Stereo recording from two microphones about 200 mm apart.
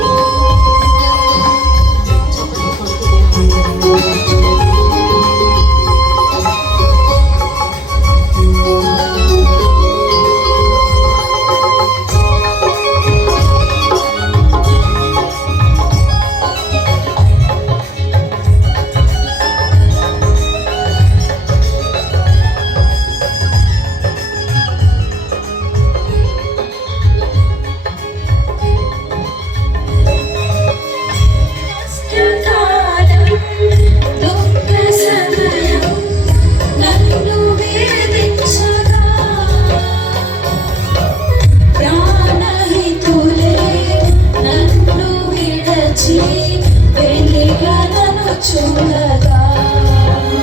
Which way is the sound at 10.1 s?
15° left (ahead or behind).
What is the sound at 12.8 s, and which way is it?
Music, 10° left (ahead or behind).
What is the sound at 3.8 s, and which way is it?
Music, 10° left (ahead or behind).